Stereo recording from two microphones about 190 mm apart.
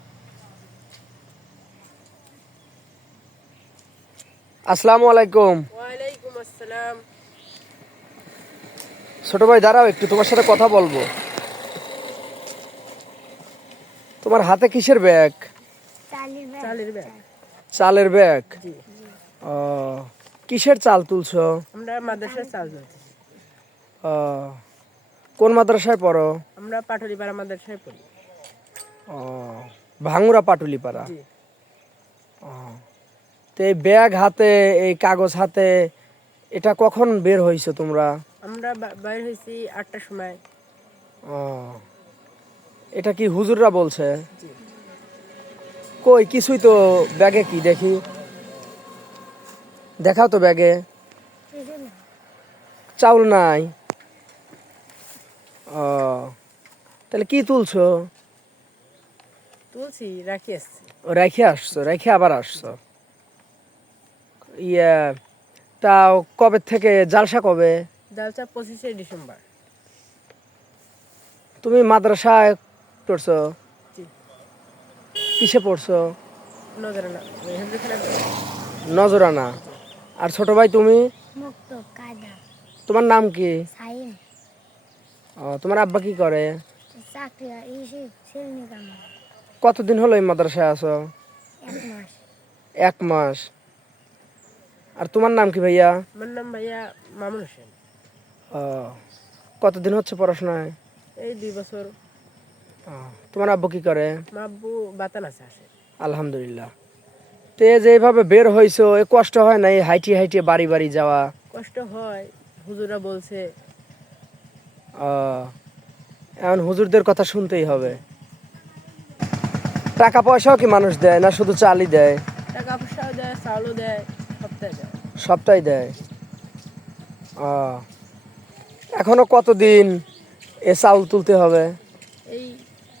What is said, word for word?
আসসালামু আলাইকুম। ওয়ালাইকুম আসসালাম। ছোট ভাই দাঁড়াও, একটু তোমার সাথে কথা বলবো। তোমার হাতে কিসের ব্যাগ? চালের ব্যাগ। চালের ব্যাগ? ও, কিসের চাল তুলছো? আমরা মাদ্রাসার চাল তুলছি। ও, কোন মাদ্রাসায় পড়ো? আমরা পাটুলিপাড়া মাদ্রাসায় পড়ি। ও, ভাঙ্গুরা পাটুলিপাড়া। জি। ও, তো এই ব্যাগ হাতে, এই কাগজ হাতে, এটা কখন বের হইছো তোমরা? আমরা বের হইছি আটটার সময়। ও, এটা কি হুজুররা বলছে? জি। কই কিছুই তো ব্যাগে, কি দেখি, দেখাও তো ব্যাগে। চাউল নাই? ও, তাহলে কি তুলছো? তুলছি, রাখি আসছি। রেখে আসছো, রেখে আবার আসছো। ইয়া, তা কবে থেকে জালসা? কবে জালসা? পঁচিশে ডিসেম্বর। তুমি মাদ্রাসায় পড়ছো? কিসে পড়ছো? নজরানা। নজরানা। আর ছোট ভাই তুমি? তোমার নাম কি? ও, তোমার আব্বা কি করে? কতদিন হলো এই মাদ্রাসায় আছো? এক মাস। আর তোমার নাম কি ভাইয়া? আমার নাম ভাইয়া মামুন হোসেন। ও, কতদিন হচ্ছে পড়াশোনায়? এই দুই বছর। তোমার আব্বু কি করে? আব্বু বাতান আছে। আলহামদুলিল্লাহ। তে যেভাবে বের হইছো, এ কষ্ট হয় না এই হাইটি হাইটি বাড়ি বাড়ি যাওয়া? কষ্ট হয়, হুজুররা বলছে। এখন হুজুরদের কথা শুনতেই হবে। টাকা পয়সাও কি মানুষ দেয়, না শুধু চালই দেয়? টাকা পয়সাও দেয়, চালও দেয়, সবটাই দেয়। সবটাই দেয়। এখনো কতদিন এ চাউল তুলতে হবে? এই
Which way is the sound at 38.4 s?
10° left (ahead or behind).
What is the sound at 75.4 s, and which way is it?
Speech, 5° right (ahead or behind).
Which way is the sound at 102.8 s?
5° right (ahead or behind).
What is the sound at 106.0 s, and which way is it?
Speech, 5° right (ahead or behind).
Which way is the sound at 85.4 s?
5° right (ahead or behind).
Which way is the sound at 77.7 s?
55° right (ahead or behind).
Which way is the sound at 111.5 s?
10° left (ahead or behind).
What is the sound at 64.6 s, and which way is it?
Speech, 5° right (ahead or behind).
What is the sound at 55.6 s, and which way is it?
Speech, 10° right (ahead or behind).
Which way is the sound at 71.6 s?
5° right (ahead or behind).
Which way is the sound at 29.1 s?
5° right (ahead or behind).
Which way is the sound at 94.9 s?
5° right (ahead or behind).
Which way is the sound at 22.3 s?
10° left (ahead or behind).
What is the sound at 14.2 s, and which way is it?
Speech, 10° right (ahead or behind).